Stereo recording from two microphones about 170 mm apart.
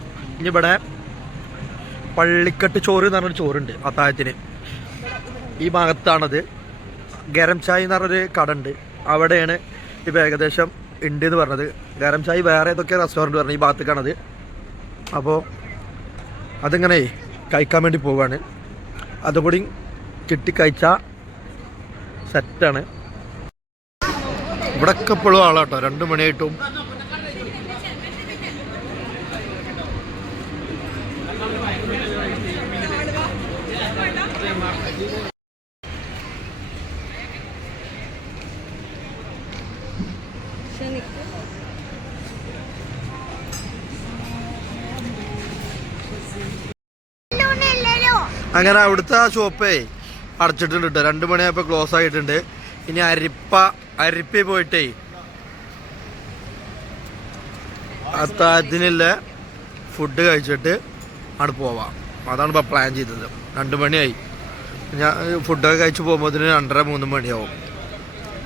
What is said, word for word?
ഇനി ഇവിടെ പള്ളിക്കെട്ട് ചോറ് എന്ന് പറഞ്ഞൊരു ചോറുണ്ട് അത്താഴത്തിന്. ഈ ഭാഗത്താണത്. ഗരം ചായ് എന്ന് പറഞ്ഞൊരു കട ഉണ്ട്, അവിടെയാണ് ഇപ്പോൾ ഏകദേശം ഉണ്ട് എന്ന് പറഞ്ഞത്. ഗരം ചായ് വേറെ ഏതൊക്കെ റെസ്റ്റോറൻറ്റ് പറഞ്ഞു ഈ ഭാഗത്തേക്കാണത്. അപ്പോൾ അതിങ്ങനെ കഴിക്കാൻ വേണ്ടി പോവുകയാണ്. അതുകൂടി കിട്ടി കഴിച്ചാൽ സെറ്റാണ്. ഇവിടെയൊക്കെ എപ്പോഴും ആളാട്ടോ, രണ്ട് മണിയായിട്ടും. അങ്ങനെ അവിടുത്തെ ആ ഷോപ്പേ അടച്ചിട്ടുണ്ട് കേട്ടോ, രണ്ട് മണിയായപ്പോൾ ക്ലോസ് ആയിട്ടുണ്ട്. ഇനി അരിപ്പ അരിപ്പി പോയിട്ടേ അത്താഴത്തിനുള്ള ഫുഡ് കഴിച്ചിട്ട് അവിടെ പോവാം. അതാണ് ഇപ്പോൾ പ്ലാൻ ചെയ്തത്. രണ്ട് മണിയായി. ഞാൻ ഫുഡൊക്കെ കഴിച്ച് പോകുമ്പോൾ രണ്ടര മൂന്ന് മണിയാവും.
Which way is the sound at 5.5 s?
Centre (ahead or behind).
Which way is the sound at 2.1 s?
15° left (ahead or behind).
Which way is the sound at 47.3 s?
15° left (ahead or behind).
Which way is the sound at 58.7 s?
10° left (ahead or behind).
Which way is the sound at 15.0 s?
5° left (ahead or behind).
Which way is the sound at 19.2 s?
35° left (ahead or behind).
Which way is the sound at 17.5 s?
30° left (ahead or behind).